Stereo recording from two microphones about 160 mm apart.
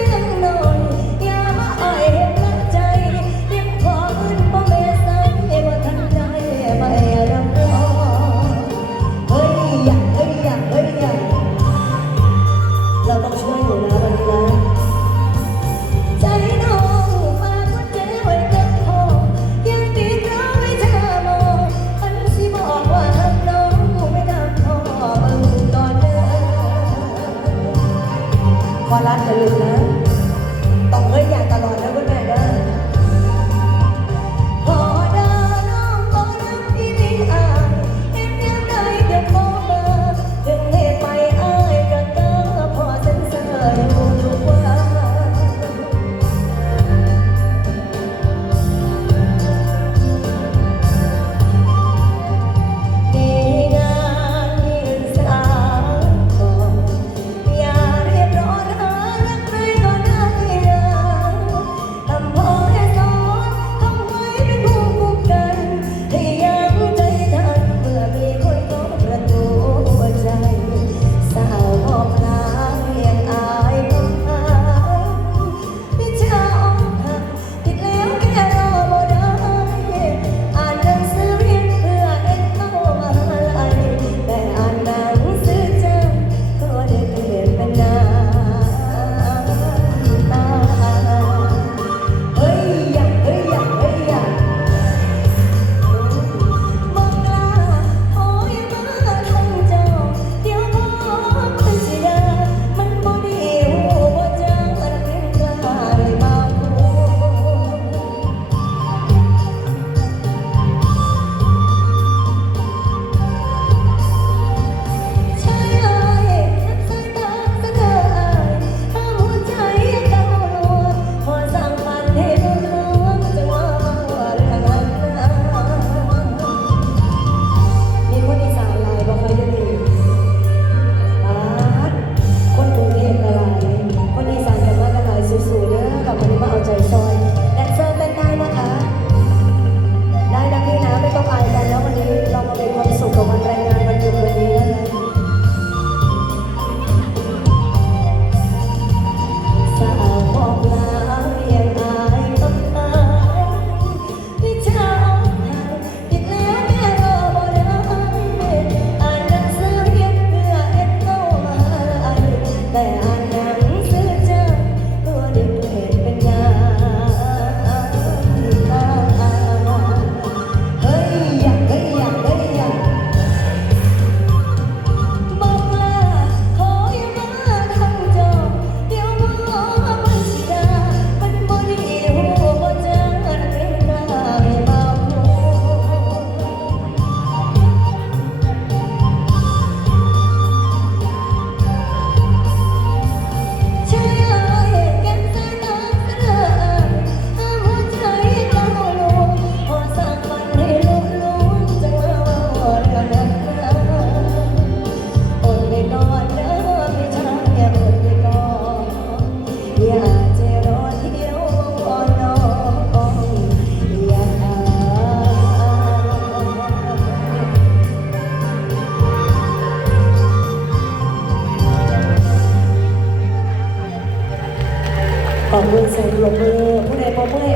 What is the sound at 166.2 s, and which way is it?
Music, 30° left (ahead or behind).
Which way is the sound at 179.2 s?
30° left (ahead or behind).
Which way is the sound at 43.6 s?
30° left (ahead or behind).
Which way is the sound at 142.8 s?
30° left (ahead or behind).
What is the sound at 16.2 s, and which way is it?
Music, 35° left (ahead or behind).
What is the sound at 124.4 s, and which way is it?
Music, 30° left (ahead or behind).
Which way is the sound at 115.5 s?
30° left (ahead or behind).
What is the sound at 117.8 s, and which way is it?
Music, 30° left (ahead or behind).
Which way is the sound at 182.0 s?
30° left (ahead or behind).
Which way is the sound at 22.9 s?
30° left (ahead or behind).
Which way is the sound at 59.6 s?
30° left (ahead or behind).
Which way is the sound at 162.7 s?
30° left (ahead or behind).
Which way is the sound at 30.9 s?
30° left (ahead or behind).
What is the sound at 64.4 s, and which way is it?
Music, 30° left (ahead or behind).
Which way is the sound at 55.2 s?
30° left (ahead or behind).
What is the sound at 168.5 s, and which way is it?
Music, 30° left (ahead or behind).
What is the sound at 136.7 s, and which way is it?
Music, 25° left (ahead or behind).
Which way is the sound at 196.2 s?
30° left (ahead or behind).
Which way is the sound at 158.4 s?
30° left (ahead or behind).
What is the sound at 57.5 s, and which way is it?
Music, 30° left (ahead or behind).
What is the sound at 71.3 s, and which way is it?
Music, 30° left (ahead or behind).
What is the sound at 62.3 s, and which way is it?
Music, 30° left (ahead or behind).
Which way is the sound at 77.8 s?
30° left (ahead or behind).